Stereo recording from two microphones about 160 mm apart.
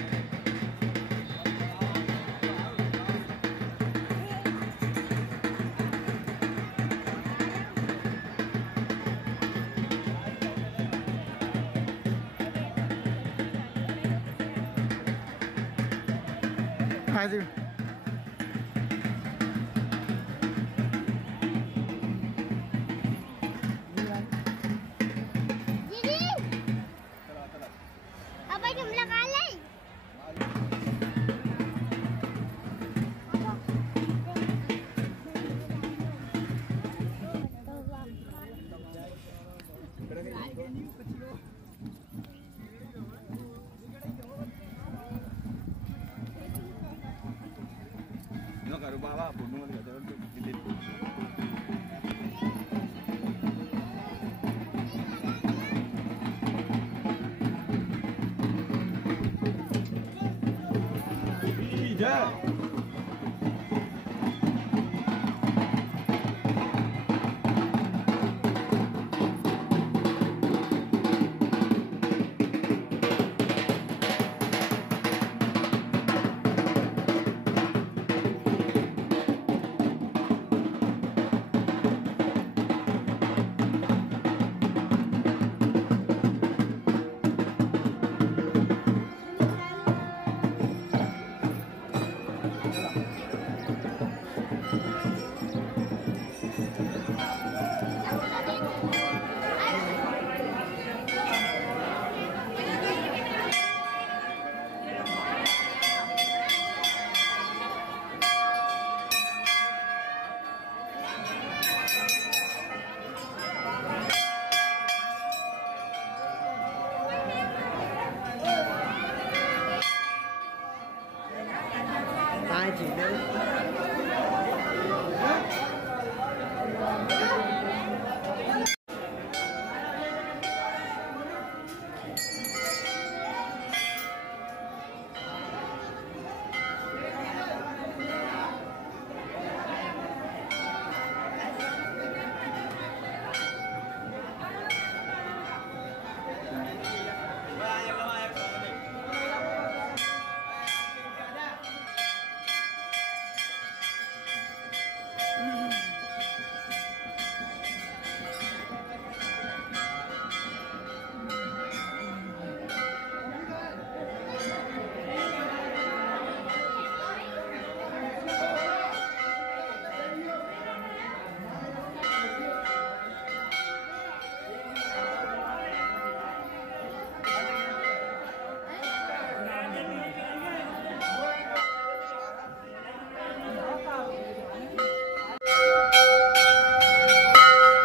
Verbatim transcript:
हजुर Kalau bawa bunuh dia tu bilik. Tidak.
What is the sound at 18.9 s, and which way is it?
Music, 30° right (ahead or behind).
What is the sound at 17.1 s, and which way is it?
Speech, 15° left (ahead or behind).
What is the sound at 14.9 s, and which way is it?
Music, 30° right (ahead or behind).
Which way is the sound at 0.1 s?
25° right (ahead or behind).